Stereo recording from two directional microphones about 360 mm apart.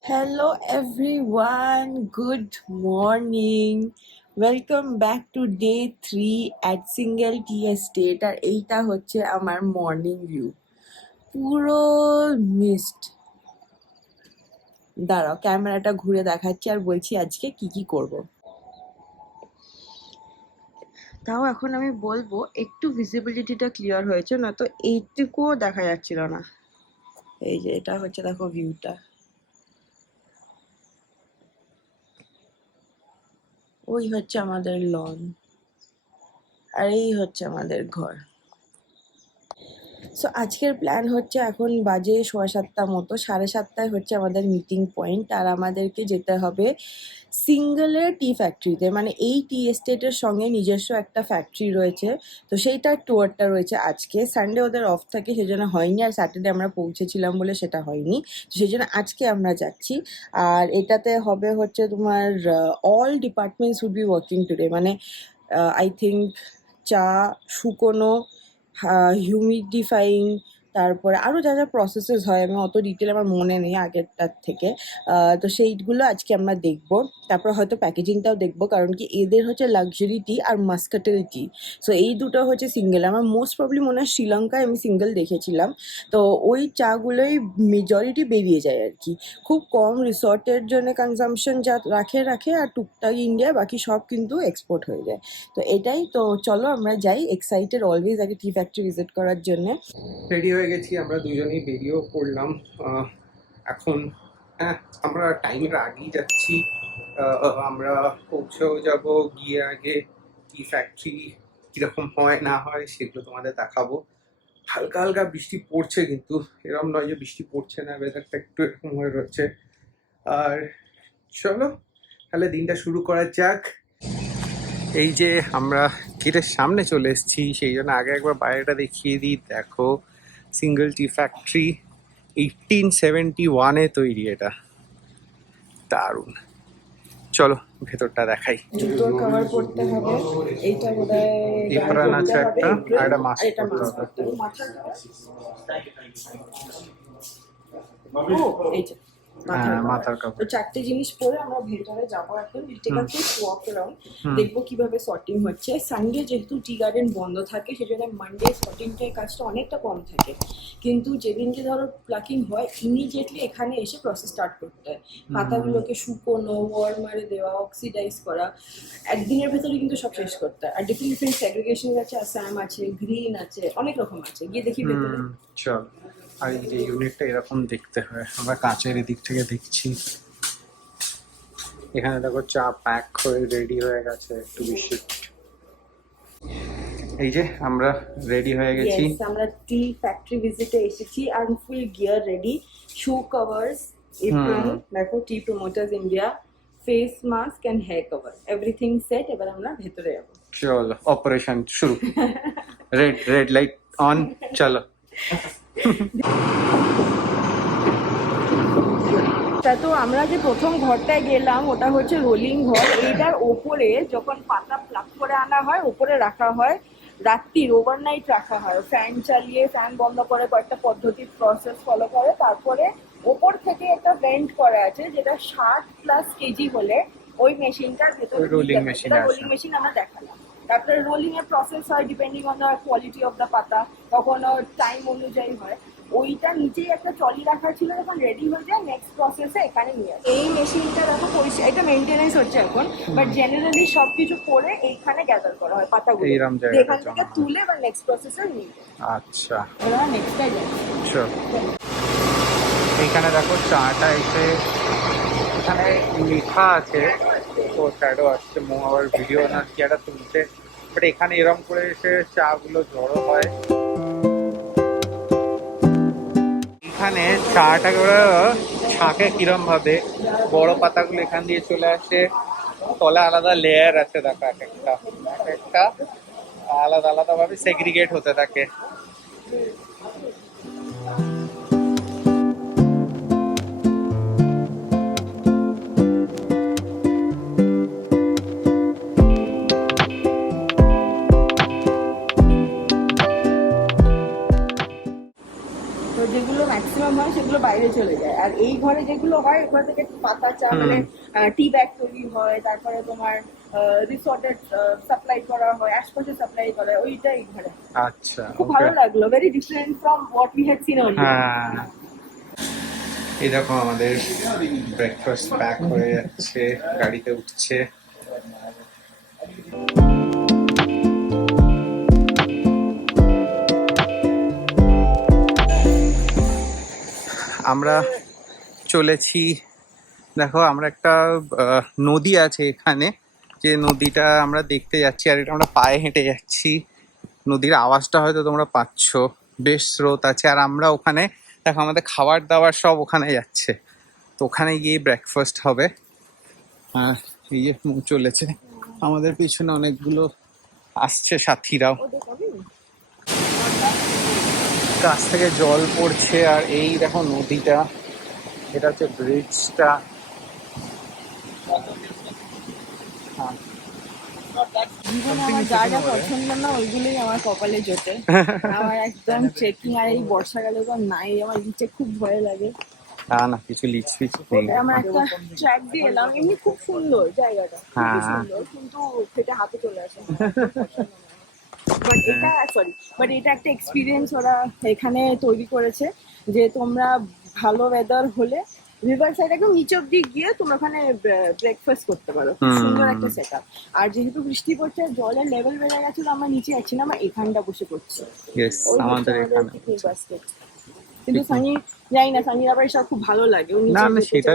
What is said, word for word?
Hello everyone, good morning. Welcome back to day three at Single Tea Estate. আর এইটা হচ্ছে আমার morning view, পুরো mist. দাঁড়াও ক্যামেরাটা ঘুরে দেখাচ্ছি আর বলছি আজকে কি কি করব। তাও এখন আমি বলবো একটু ভিজিবিলিটিটা ক্লিয়ার হয়েছে, না তো এইটুকুও দেখা যাচ্ছিল না। এই যে এটা হচ্ছে দেখো ভিউটা, ওই হচ্ছে আমাদের লন আর এই হচ্ছে আমাদের ঘর। সো আজকের প্ল্যান হচ্ছে, এখন বাজে সোয়া সাতটা মতো, সাড়ে সাতটায় হচ্ছে আমাদের মিটিং পয়েন্ট। আর আমাদেরকে যেতে হবে সিঙ্গেলের টি ফ্যাক্টরিতে, মানে এই টি এস্টেটের সঙ্গে নিজস্ব একটা ফ্যাক্টরি রয়েছে, তো সেইটার টুয়ারটা রয়েছে আজকে। সানডে ওদের অফ থাকে সেজন্য হয়নি, আর স্যাটারডে আমরা পৌঁছেছিলাম বলে সেটা হয়নি, তো সেই জন্য আজকে আমরা যাচ্ছি। আর এটাতে হবে হচ্ছে তোমার all departments would be working today, মানে আই থিঙ্ক চা, শুকনো, হিউমিডিফাইং, তারপরে আরও যা যা প্রসেসেস হয়, আমি অত ডিটেল আমার মনে নেই আগেরটার থেকে, তো সেইগুলো আজকে আমরা দেখবো। তারপর হয়তো প্যাকেজিংটাও দেখবো, কারণ কি এদের হচ্ছে লাক্সারি টি আর মাস্কাটেল টি, সো এই দুটো হচ্ছে সিঙ্গেল। আমার মোস্ট প্রবলি মনে হয় শ্রীলঙ্কায় আমি সিঙ্গেল দেখেছিলাম, তো ওই চাগুলোই মেজরিটি বেরিয়ে যায় আর কি। খুব কম রিসর্টের জন্য কনজামশন যা রাখে রাখে আর টুকটাক ইন্ডিয়া, বাকি সব কিন্তু এক্সপোর্ট হয়ে যায়। তো এটাই, তো চলো আমরা যাই। এক্সাইটেড অলওয়েজ আগে টি ফ্যাক্টরি ভিজিট করার জন্য। রেডি হয়ে গেছি, আমরা দুজনেই বেরিয়েও পড়লাম। এখন হ্যাঁ আমরা টাইমের আগেই যাচ্ছি, আমরা পৌঁছেও যাব, গিয়ে আগে টি ফ্যাক্টরি কীরকম হয় না হয় সেগুলো তোমাদের দেখাবো। হালকা হালকা বৃষ্টি পড়ছে, কিন্তু এরকম নয় যে বৃষ্টি পড়ছে না, ওয়েদারটা একটু এরকম হয়ে রয়েছে। আর চলো তাহলে দিনটা শুরু করা যাক। এই যে আমরা গেটের সামনে চলে এসেছি, সেই জন্য আগে একবার বাইরেটা দেখিয়ে দিই। দেখো সিঙ্গেল টি ফ্যাক্টরি এইটিন সেভেন্টি ওয়ানে তৈরি, এটা দারুণ। চলো ভেতরটা দেখাই। জুতোর কভার পড়তে হবে, এইটা বোধহয় এপ্রন আছে একটা, আর এটা মাস্ক পড়তে হবে। ও এই যে মাথার কাপড়। তো চারটে জিনিস পরে আমরা ভেতরে যাবো এখন। ঠিক আছে, ওয়াক অ্যারাউন্ড দেখবো কিভাবে সর্টিং হচ্ছে। সানডে যেহেতু টি গার্ডেন বন্ধ থাকে, সেজন্য মানডে সর্টিংটার কাজটা অনেকটা কম থাকে, কিন্তু যেদিনকে ধরো প্লাকিং হয় ইমিডিয়েটলি এখানে এসে প্রসেস স্টার্ট করতে হয়। পাতাগুলোকে শুকোনো, ওয়ার্মারে দেওয়া, অক্সিডাইজ করা, একদিনের ভেতরে কিন্তু সব শেষ করতে হয়। আর ডিফারেন্ট ডিফারেন্ট সেগ্রিগেশন আছে, আসাম আছে, গ্রিন আছে, অনেক রকম আছে। গিয়ে দেখি ভেতরে। চল। আর এই যে ইউনিটটা এরকম দেখতে হয়, আমরা কাঁচের এদিক থেকে দেখছি। এখানে দেখো চা প্যাক হয়ে রেডি হয়ে গেছে টু বি শিপড। এই যে আমরা রেডি হয়ে গেছি, আমরা টি ফ্যাক্টরি ভিজিটে এসেছি। আর ফুল গিয়ার রেডি, শু কভারস, এপ্রন, দেখো টি প্রমোটার্স India, face mask and hair cover, everything set. এবার আমরা ভেতরে যাব। চলো অপারেশন শুরু। রেড রেড লাইট অন, চলো। তা তো আমরা যে প্রথম ঘরটায় গেলাম ওটা হচ্ছে রোলিং ঘর। এইটার ওপরে যখন পাতা প্লাগ করে আনা হয় ওপরে রাখা হয়, রাত্রির ওভারনাইট রাখা হয়, ফ্যান চালিয়ে ফ্যান বন্ধ করে কয়েকটা পদ্ধতির প্রসেস ফলো করে, তারপরে ওপর থেকে একটা ভেন্ট করা আছে যেটা ষাট প্লাস কেজি হলে ওই মেশিনটার ভেতরে রোলিং মেশিন রোলিং মেশিন আমরা দেখালাম। তারপরে রোলিং এর প্রসেস হয় depending on the quality of the পাতা, কখনো টাইম অনুযায়ী হয়। ওইটা নিচেই একটা ট্রলি রাখা ছিল, যখন রেডি হয়ে যায় নেক্সট প্রসেসে এখানে নিয়ে আসে। এই মেশিনটা দেখো পরিষ্কার, এটা মেনটেনেন্স হচ্ছে এখন, বাট জেনারেলি সবকিছু করে এইখানে গ্যাদার করা হয় পাতাগুলো, এখান থেকে তুলে বা নেক্সট প্রসেসে নিয়ে। আচ্ছা, এবার নেক্সটটা যাচ্ছে। এইখানে দেখো চাটা এসে এখানে লেখা আছে, তো শ্যাডো আসছে, মো আবার ভিডিও না কি একটা তুলছে, বাট এখানে এরকম করে এসে চা গুলো জড়ো হয়। এখানে চাটা করে ছাঁকে কিরম ভাবে বড় পাতাগুলো এখান দিয়ে চলে আসে, তলে আলাদা লেয়ার আছে দেখো, এক একটা একটা আলাদা আলাদা ভাবে সেগ্রিগেট হতে থাকে। যেগুলো ম্যাক্সিমাম হয় সেগুলো বাইরে চলে যায়, আর এই ঘরে যেগুলো হয় ওখান থেকে পাতা চা মানে টি ব্যাগ তৈরি হয়, তারপরে তোমার রিসর্টেড সাপ্লাই করা হয়, আশপাশে সাপ্লাই করা হয়, ওইটা এই ঘরে। আচ্ছা, খুব ভালো লাগলো, very different from what we had seen earlier. এই দেখো আমাদের ব্রেকফাস্ট প্যাক হয়ে যাচ্ছে, গাড়িতে উঠছে। আমরা চলেছি, দেখো আমরা একটা নদী আছে এখানে, যে নদীটা আমরা দেখতে যাচ্ছি, আর এটা আমরা পায়ে হেঁটে যাচ্ছি। নদীর আওয়াজটা হয়তো তোমরা পাচ্ছ, বেশ স্রোত আছে। আর আমরা ওখানে দেখো আমাদের খাবার দাবার সব ওখানে যাচ্ছে, তো ওখানে গিয়ে ব্রেকফাস্ট হবে। আর এই যে চলেছে আমাদের পিছনে অনেকগুলো আসছে সাথীরাও, গাছ থেকে জল পড়ছে। আর এই দেখো নদীটা, এটা হচ্ছে ব্রিজটা। জীবনে আমার যা যা পছন্দ না ওইগুলোই আমার কপালে জোটে। আমার একদম ট্রেকিং, আর এই বর্ষাকালে তো নাই, আমার নিচে খুব ভয় লাগে। না না, কিছু লিচ ফিচ নেই। আমরা একটা ট্র্যাক দিয়ে এলাম, এমনি খুব সুন্দর জায়গাটা, খুব সুন্দর, কিন্তু ফেটে হাতে চলে আসে। বাট এটা সরি বাট এটা একটা এক্সপিরিয়েন্স ওরা এখানে তৈরি করেছে, যে তোমরা ভালো ওয়েদার হলে রিভার সাইড একদম নিচে অব্দি গিয়ে তোমরা ওখানে ব্রেকফাস্ট করতে পারো। খুব সুন্দর একটা সেট আপ। আর যেহেতু বৃষ্টি পড়ছে, জলের লেভেল বেড়ে গেছে, তো আমরা নিচে আছি না, আমরা এখানটা বসে করছি। কিন্তু সানি যাই না, সানির আবার এসব খুব ভালো লাগে।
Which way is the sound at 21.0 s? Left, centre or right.
Centre.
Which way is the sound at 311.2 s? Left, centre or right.
Centre.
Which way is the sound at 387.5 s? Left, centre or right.
Centre.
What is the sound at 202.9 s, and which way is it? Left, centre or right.
A woman's voice, centre.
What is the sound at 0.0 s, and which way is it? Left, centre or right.
Speech, centre.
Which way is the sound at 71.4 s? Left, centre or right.
Centre.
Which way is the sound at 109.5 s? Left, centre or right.
Centre.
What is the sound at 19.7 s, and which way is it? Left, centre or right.
Rodents, centre.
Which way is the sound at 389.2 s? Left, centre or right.
Left.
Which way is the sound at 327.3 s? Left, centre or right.
Centre.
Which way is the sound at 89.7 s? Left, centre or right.
Right.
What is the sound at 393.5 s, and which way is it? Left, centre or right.
Speech, centre.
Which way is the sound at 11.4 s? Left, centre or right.
Centre.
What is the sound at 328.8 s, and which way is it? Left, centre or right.
Speech, centre.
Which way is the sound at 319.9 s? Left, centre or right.
Centre.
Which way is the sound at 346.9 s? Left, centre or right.
Centre.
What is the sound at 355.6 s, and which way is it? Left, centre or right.
Speech, centre.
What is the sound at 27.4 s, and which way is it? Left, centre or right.
Speech, centre.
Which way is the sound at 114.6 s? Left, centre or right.
Centre.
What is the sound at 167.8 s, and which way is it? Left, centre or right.
Speech, centre.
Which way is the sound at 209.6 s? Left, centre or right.
Centre.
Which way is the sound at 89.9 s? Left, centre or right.
Centre.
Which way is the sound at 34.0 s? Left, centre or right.
Centre.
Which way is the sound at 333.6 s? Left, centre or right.
Centre.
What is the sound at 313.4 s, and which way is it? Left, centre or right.
Speech, centre.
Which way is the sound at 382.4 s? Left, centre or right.
Left.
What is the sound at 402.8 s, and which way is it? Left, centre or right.
Speech, left.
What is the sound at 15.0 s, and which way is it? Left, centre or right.
Speech, centre.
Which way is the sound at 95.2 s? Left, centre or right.
Centre.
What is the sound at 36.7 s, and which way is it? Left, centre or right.
Speech, centre.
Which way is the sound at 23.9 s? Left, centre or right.
Centre.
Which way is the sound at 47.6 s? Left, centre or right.
Centre.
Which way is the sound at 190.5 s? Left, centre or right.
Centre.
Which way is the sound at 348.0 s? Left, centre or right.
Centre.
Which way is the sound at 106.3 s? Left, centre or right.
Centre.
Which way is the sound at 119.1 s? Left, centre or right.
Centre.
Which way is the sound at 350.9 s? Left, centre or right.
Centre.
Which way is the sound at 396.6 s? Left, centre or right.
Left.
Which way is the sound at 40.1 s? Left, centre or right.
Centre.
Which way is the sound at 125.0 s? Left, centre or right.
Centre.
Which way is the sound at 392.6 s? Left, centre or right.
Centre.